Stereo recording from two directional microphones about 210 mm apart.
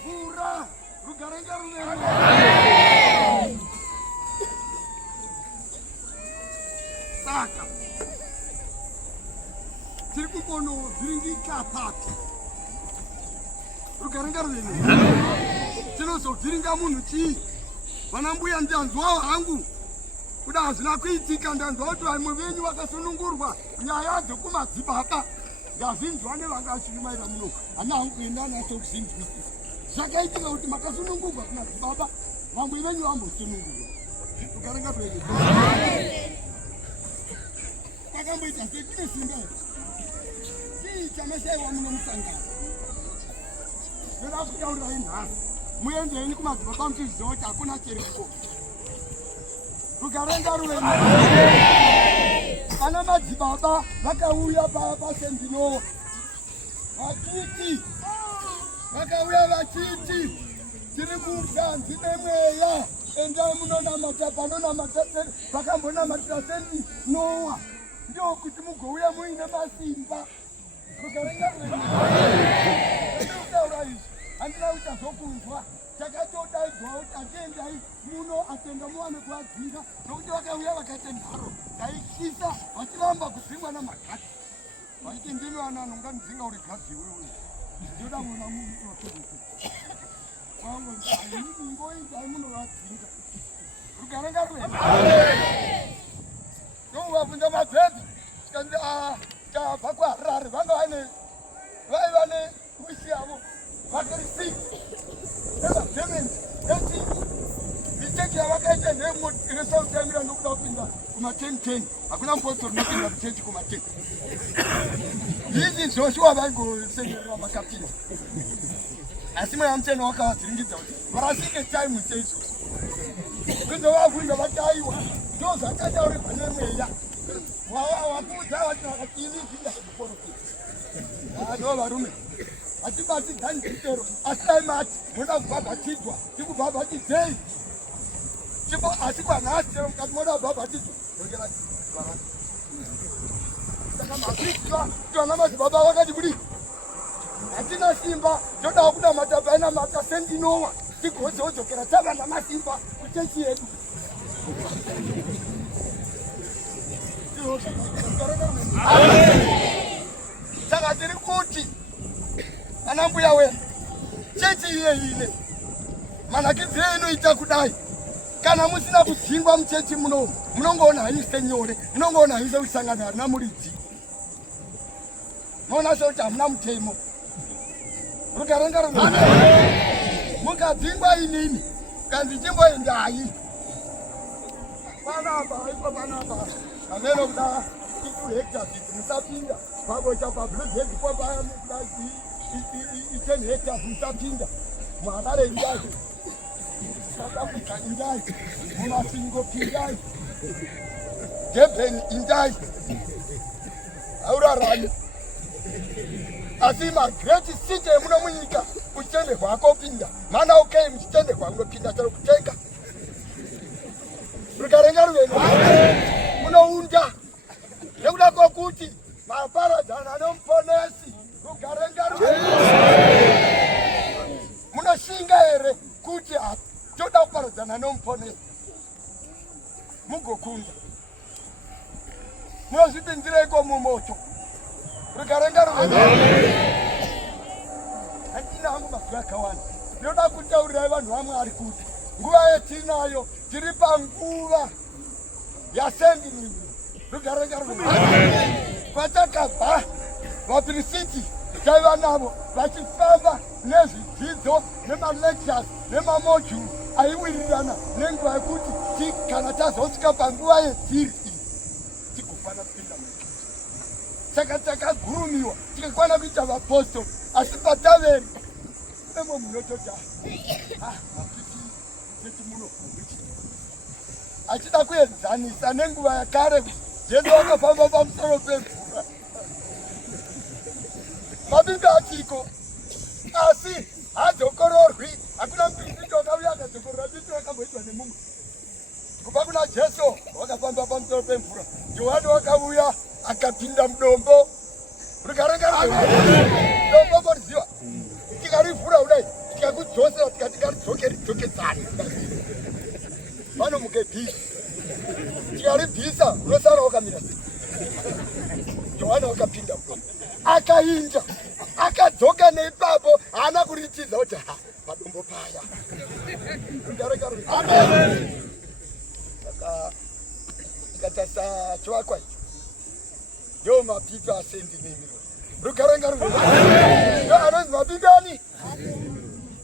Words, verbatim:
Pura Amen. Saca. Circo kono diringika tati. Rugarenga rwene. Chino so diringa munhu chi. Vanambuya ndanzwa hangu. Kuda hazina kuitika ndanzwa kuti vamwe venyu vakasunungurwa nyaya dzokumadzibaba. Ngazinzwa nevangashirimaira muno. Ana hangu kuenda nacho kuzinzwisisa. Zvakaitika kuti makasunungurwa kumadzibaba. Vamwe venyu vambosunungurwa. Rugarenga rwene. Takamboita sekune simba. Chamashaiwa muno musangano. Ndoda kutaurira inhasi. Muendeni kumadzibaba muchiziva kuti hakuna cheriko. Rugarenga rwene. Ana madzibaba vakauya pasendinowa. Vachiti. Vakauya vachiti. Tiri kuganzi nemweya. Enda munonamata panonamata vakambonamatira sendinowa. Ndio kuti mugouya muine masimba. Rugarenga rwene. Ndikutaura izvi handina uchazokuzwa takatodaidzwa kuti atendai muno atenda muwane kuadzinga nokuti vakauya vakaita nharo taishisa vachiramba kudzingwa namagasi vachiti ndimi vananhu ngamudzinga uri gasi wewe ndoda kuona munhu wangu ngoindai munovadzinga. Rugarenga rwene. Ndovabvunza mabhedhi tikati tabva kwaHarare vanga vane vaiva newishi yavo vakarisipi nevapementi eti michechi yavakaita neresautaimira nokuda kupinda kumateni teni hakuna mupostori nopinda michechi kumateni izvi zvoshuwa vaingosengerera makapinda asi mweya mutsvene wakavadziringidza kuti varasike taimu seizvo kuzovabvunza vataiwa ndo zvakataurirwa nemweya wakuudza vati vakatini pinda kuporofita ndo varume hatibatidzani chitero asi daimati moda kubhabhatidzwa tikubhabhatidzei chipo asi kwanhasi chero mukati moda kubhabhatidzwa dokera saka makristwa tiwana madzibaba vakati kudi hatina simba toda kuda matabaina makasendinowa tigozodzokera tavana masimba kuchechi yedu saka tiri kuti ana mbuya we chechi iye ine manakidzire inoita kudai kana musina kudzingwa muchechi muno munongoona haise nyore munongoona haise kusangana namuridzi Mona soja mnamthemo. Rukarangaro. Muka dzimba inini. Kanzi dzimbo indai. Bana ba, ipo bana ba. Amelo da itu hekta tisapinda. Babo cha Pablo hedi kwa ba mdazi. Iteni hekta tisapinda. Mwanale indai. South Africa indai. Mona singo indai. Japan indai. Aura rani. Azima great city muna munyika uchende kwako pinda. Maana okay mchende kwako pinda taro kutenga. Rukarengaru wenu. Muna unda. Lekuda kwa kuti. Mapara jana nomponesi. Rukarengaru wenu. Muna shinga ere kuti hatu. Joda upara jana nomponesi. Mungo kunda. Muna sipindire kwa mumoto. Rukarengaru wenu. Antina hangu mafuaka wani. Yoda kutia urewa nuhamu harikuti. Nguwa yetina yo. Tiripa nguwa. Yasendi ningu. Rukarengaru wenu. Kwa chaka ba. Wapirisiti. Chaiwa nabo. Wachifamba. Nezi jizo. Nema lectures. Nema moju. Aiwiriana. Nengu haikuti. Tikanataza. Osika panguwa yetiri. Tikufana pila. Chaka chaka gurumiwa. Tika kwa na vita wa posto. Asipataveri. Emo mnotoja. Ah, mafiti. Zeti muno. Achita kuye zani. Sanengu wa ya kare. Jesu waka pamba pa msoro pepu. Mabinga atiko. Asi. Azokororwi. Hakuna mpindiko kawia na zokororwi. Bitu waka mwitwa ni Mungu. Kupakuna Jesu waka pamba pa msoro pepu. Johani waka uya. Akapinda mdombo. Rukarengaru. Mdombo boriziwa. Tikari fura udai. Tikaku jose. Tikatikari tokeri toketani. Mano muke pisi. Tikari pisa. Rosara waka mirasi. Johani waka pinda mdombo. Aka inja. Aka zoka neipabo. Ana kurichiza oja. Madombo paya. Rukarengaru. Amen. Aka. Ikatasa chua kwa. Yo mapipa sendi mimi. Rukarengaru. Yo anos mapigani.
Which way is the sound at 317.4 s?
25° right (ahead or behind).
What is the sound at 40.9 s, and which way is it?
Speech, 40° right (ahead or behind).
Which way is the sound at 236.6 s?
50° left (ahead or behind).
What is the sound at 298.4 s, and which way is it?
Speech, 5° left (ahead or behind).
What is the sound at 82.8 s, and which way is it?
Cricket, centre (ahead or behind).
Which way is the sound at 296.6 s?
50° left (ahead or behind).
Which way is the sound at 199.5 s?
55° right (ahead or behind).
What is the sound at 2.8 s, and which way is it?
Crowd, 55° left (ahead or behind).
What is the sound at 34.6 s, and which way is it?
Speech, 15° right (ahead or behind).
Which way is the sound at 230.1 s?
5° left (ahead or behind).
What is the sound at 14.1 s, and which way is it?
Cricket, centre (ahead or behind).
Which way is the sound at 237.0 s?
35° left (ahead or behind).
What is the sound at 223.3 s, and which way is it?
Crowd, 50° left (ahead or behind).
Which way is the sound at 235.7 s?
20° right (ahead or behind).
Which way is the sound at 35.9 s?
45° left (ahead or behind).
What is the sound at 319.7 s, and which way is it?
Cricket, centre (ahead or behind).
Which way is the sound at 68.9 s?
10° right (ahead or behind).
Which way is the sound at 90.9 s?
35° left (ahead or behind).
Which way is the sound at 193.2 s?
Centre (ahead or behind).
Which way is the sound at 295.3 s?
5° left (ahead or behind).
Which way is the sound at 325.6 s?
Centre (ahead or behind).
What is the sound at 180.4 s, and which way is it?
Speech, centre (ahead or behind).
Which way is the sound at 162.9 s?
5° left (ahead or behind).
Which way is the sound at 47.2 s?
Centre (ahead or behind).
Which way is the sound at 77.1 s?
5° left (ahead or behind).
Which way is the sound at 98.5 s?
5° left (ahead or behind).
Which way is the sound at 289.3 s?
5° left (ahead or behind).